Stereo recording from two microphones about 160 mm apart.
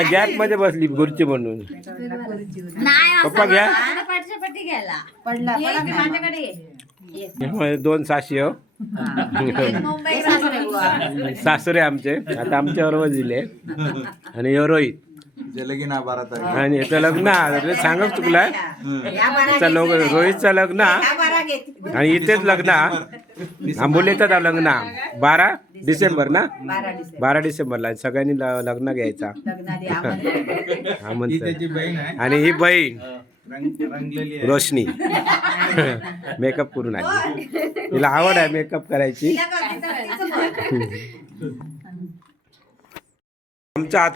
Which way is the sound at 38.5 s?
15° left (ahead or behind).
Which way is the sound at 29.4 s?
65° left (ahead or behind).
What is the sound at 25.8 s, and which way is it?
Speech, 20° right (ahead or behind).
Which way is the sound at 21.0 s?
55° left (ahead or behind).